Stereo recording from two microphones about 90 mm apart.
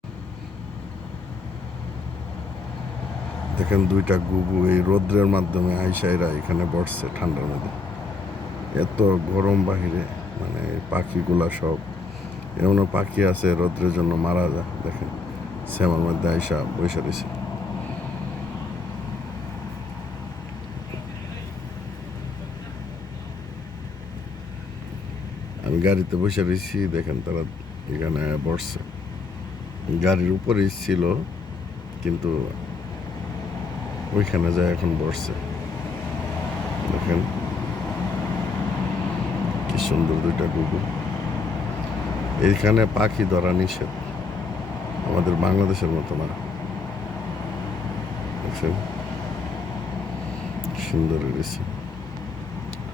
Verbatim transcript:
দেখেন দুইটা গুগু এই রৌদ্রের মাধ্যমে আইসাইরা এখানে বসছে ঠান্ডার মধ্যে। এত গরম বাহিরে, মানে পাখিগুলা সব, এমনও পাখি আছে রৌদ্রের জন্য মারা যায়। দেখেন শ্যামার মধ্যে আইসা বসে রয়েছে। আমি গাড়িতে বসে রয়েছি, দেখেন তারা এখানে বসছে। গাড়ির উপরেই ছিল কিন্তু ওইখানে যায় এখন বসছে। দেখেন কি সুন্দর দুইটা গুগু। এইখানে পাখি ধরা নিষেধ, আমাদের বাংলাদেশের মতো না। দেখছেন সুন্দর রয়েছে।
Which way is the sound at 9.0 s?
20° right (ahead or behind).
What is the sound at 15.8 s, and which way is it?
Speech, 15° right (ahead or behind).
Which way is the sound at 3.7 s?
20° right (ahead or behind).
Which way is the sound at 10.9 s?
20° right (ahead or behind).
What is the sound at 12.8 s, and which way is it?
Speech, 20° right (ahead or behind).